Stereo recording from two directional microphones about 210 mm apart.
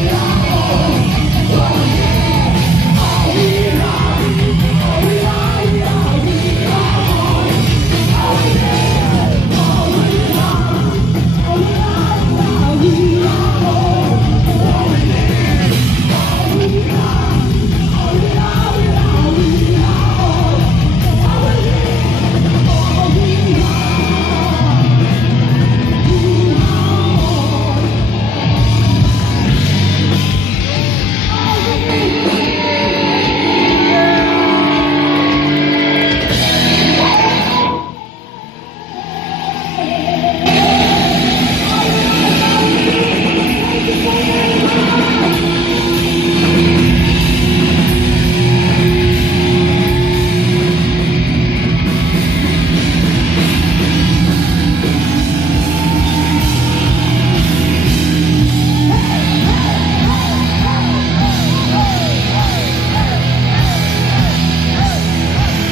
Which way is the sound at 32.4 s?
45° right (ahead or behind).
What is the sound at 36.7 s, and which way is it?
Music, 50° right (ahead or behind).